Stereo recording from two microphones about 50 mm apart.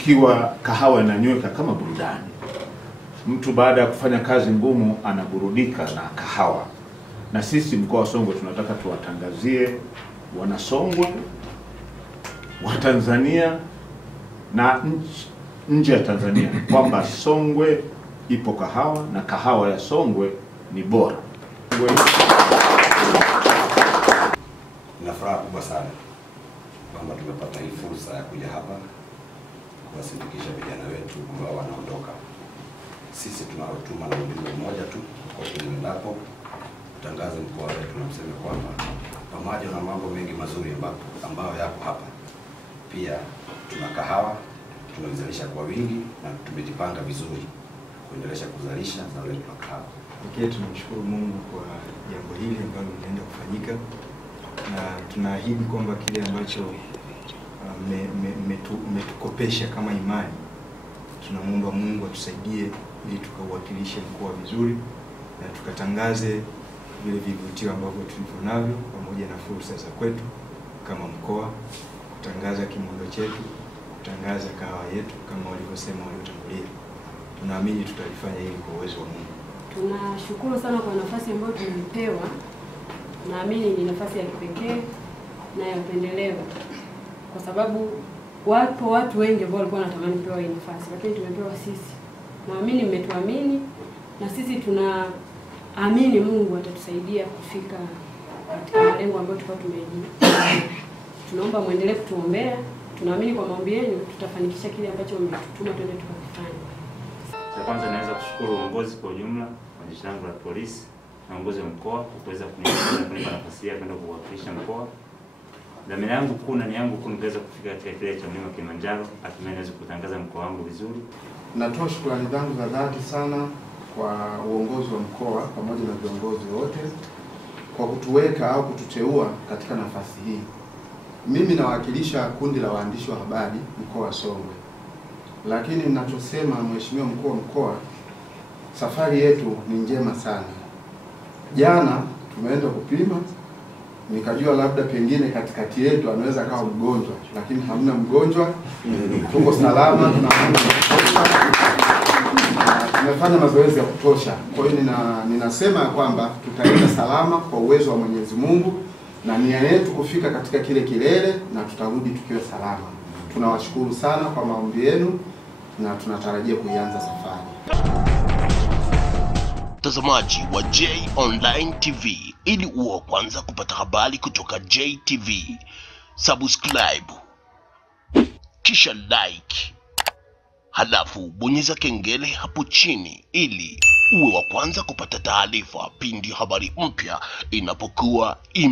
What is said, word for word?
kiwa kahawa inanyweka kama burudani. Mtu baada ya kufanya kazi ngumu anaburudika na kahawa. Na sisi mkoa wa Songwe tunataka tuwatangazie wana Songwe, wa Tanzania na nje ya Tanzania kwamba Songwe ipo kahawa na kahawa ya Songwe ni bora. Na furaha kubwa sana kwamba tumepata hii fursa ya kuja hapa kuwasindikisha vijana wetu ambao wanaondoka. Sisi tunawatuma na ujumbe mmoja tu kwa kuendapo kutangaza mkoa wetu na kusema kwamba pamoja na mambo mengi mazuri ambapo ambao yapo hapa, pia tuna kahawa tunazalisha kwa wingi na tumejipanga vizuri kuendelea kuzalisha zao letu la kahawa. Okay, tunamshukuru Mungu kwa jambo hili ambalo linaenda kufanyika, na tunaahidi kwamba kile ambacho mmetukopesha me, me, kama imani, tunamuomba Mungu atusaidie ili tukauwakilishe mkoa vizuri na tukatangaze vile vivutio ambavyo tulivyo navyo pamoja na fursa za kwetu kama mkoa, kutangaza kimundo chetu, kutangaza kahawa yetu kama walivyosema waliotangulia. Tunaamini tutalifanya hili kwa uwezo wa Mungu. Tunashukuru sana kwa nafasi ambayo tumepewa. Naamini ni nafasi ya kipekee na ya upendeleo, kwa sababu wapo watu wengi ambao walikuwa wanatamani kupewa hii nafasi, lakini tumepewa sisi. Naamini mmetuamini na sisi tunaamini Mungu atatusaidia kufika katika malengo ambayo tulikuwa tumejiwekea. Tunaomba muendelee kutuombea. Tunaamini kwa maombi yenu tutafanikisha kile ambacho mmetutuma twende tukafanye. Cha kwanza naweza kushukuru uongozi kwa ujumla, kwa jeshi langu la polisi na uongozi wa mkoa kwa kuweza kunipa nafasi ya kwenda kuwakilisha mkoa. Dhamira yangu kuu na yangu kuu niweza kufika katika kilele cha mlima Kilimanjaro, hatimaye naweza kutangaza mkoa wangu vizuri. Natoa shukrani zangu za dhati sana kwa uongozi wa mkoa pamoja na viongozi wote kwa kutuweka au kututeua katika nafasi hii. Mimi nawakilisha kundi la waandishi wa habari mkoa wa Songwe. Lakini ninachosema Mheshimiwa mkuu wa mkoa, safari yetu ni njema sana. Jana tumeenda kupima, nikajua labda pengine katikati yetu anaweza kawa mgonjwa, lakini hamna mgonjwa. Tuko salama, tumefanya mazoezi ya kutosha. Kwa hiyo nina, ninasema kwamba tutaenda salama kwa uwezo wa Mwenyezi Mungu, na nia yetu kufika katika kile kilele na tutarudi tukiwa salama. Tunawashukuru sana kwa maombi yenu na tunatarajia kuanza safari. Mtazamaji wa J Online T V, ili uwe kwanza kupata habari kutoka J T V, subscribe kisha like, halafu bonyeza kengele hapo chini ili uwe wa kwanza kupata taarifa pindi habari mpya inapokuwa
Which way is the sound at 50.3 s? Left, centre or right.
Centre.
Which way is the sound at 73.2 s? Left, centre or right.
Centre.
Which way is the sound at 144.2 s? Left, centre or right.
Centre.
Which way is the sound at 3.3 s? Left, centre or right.
Centre.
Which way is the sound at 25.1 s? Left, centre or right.
Centre.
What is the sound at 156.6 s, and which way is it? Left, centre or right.
A man's voice, centre.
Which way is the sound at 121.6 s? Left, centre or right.
Centre.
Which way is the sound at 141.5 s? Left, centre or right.
Centre.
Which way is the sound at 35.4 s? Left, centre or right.
Centre.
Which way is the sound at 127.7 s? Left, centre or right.
Centre.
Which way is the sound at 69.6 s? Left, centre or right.
Centre.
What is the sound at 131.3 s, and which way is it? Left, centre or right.
Speech, centre.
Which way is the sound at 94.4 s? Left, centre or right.
Centre.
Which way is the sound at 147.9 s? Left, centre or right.
Centre.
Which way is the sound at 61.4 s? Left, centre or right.
Centre.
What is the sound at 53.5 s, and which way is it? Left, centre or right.
Speech, centre.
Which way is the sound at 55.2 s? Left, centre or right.
Centre.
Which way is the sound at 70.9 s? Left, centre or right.
Centre.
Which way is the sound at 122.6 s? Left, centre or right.
Centre.